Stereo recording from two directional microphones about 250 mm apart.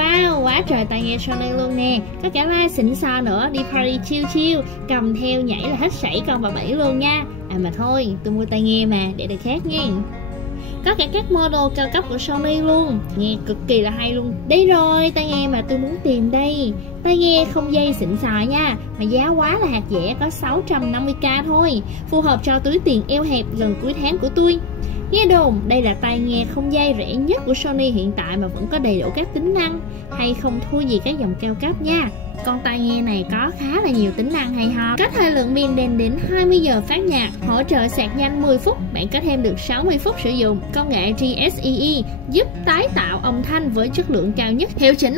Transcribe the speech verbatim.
Wow, quá trời toàn nghe show này luôn nè. Có cả loa xịn sò nữa, đi party chill chill, cầm theo nhảy là hết sảy con bà Bảy luôn nha. À mà thôi, tôi mua tai nghe mà, để đời khác nha. Có cả các model cao cấp của Sony luôn, nghe cực kỳ là hay luôn. Đây rồi, tai nghe mà tôi muốn tìm đây. Tai nghe không dây xịn sò nha, mà giá quá là hạt rẻ, có sáu trăm năm mươi k thôi. Phù hợp cho túi tiền eo hẹp gần cuối tháng của tôi. Nghe đồn đây là tai nghe không dây rẻ nhất của Sony hiện tại mà vẫn có đầy đủ các tính năng, hay không thua gì các dòng cao cấp nha. Con tai nghe này có khá là nhiều tính năng hay ho. Có thời lượng pin lên đến hai mươi giờ phát nhạc, hỗ trợ sạc nhanh mười phút, bạn có thêm được sáu mươi phút sử dụng. Công nghệ G S E E giúp tái tạo âm thanh với chất lượng cao nhất, hiệu chỉnh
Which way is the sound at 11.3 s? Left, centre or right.
Right.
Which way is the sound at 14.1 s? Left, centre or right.
Right.